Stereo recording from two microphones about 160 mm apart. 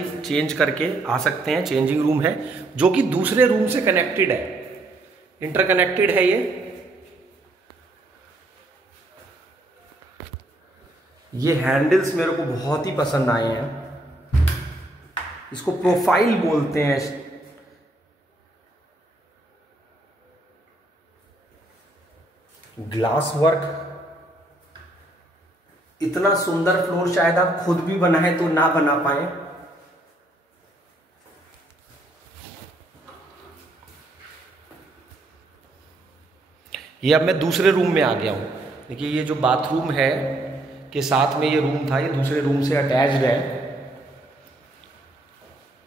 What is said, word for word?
Change करके आ सकते हैं। चेंजिंग रूम है जो कि दूसरे रूम से कनेक्टेड है, इंटरकनेक्टेड है। ये ये हैंडल्स मेरे को बहुत ही पसंद आए हैं। इसको प्रोफाइल बोलते हैं। ग्लास वर्क, इतना सुंदर फ्लोर शायद आप खुद भी बनाए तो ना बना पाए। ये अब मैं दूसरे रूम में आ गया हूं। देखिए ये जो बाथरूम है के साथ में ये रूम था, ये दूसरे रूम से अटैच्ड है।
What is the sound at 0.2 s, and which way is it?
Speech, centre (ahead or behind).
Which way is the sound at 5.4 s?
15° right (ahead or behind).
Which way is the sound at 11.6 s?
Centre (ahead or behind).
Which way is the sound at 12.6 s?
25° left (ahead or behind).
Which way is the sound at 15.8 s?
Centre (ahead or behind).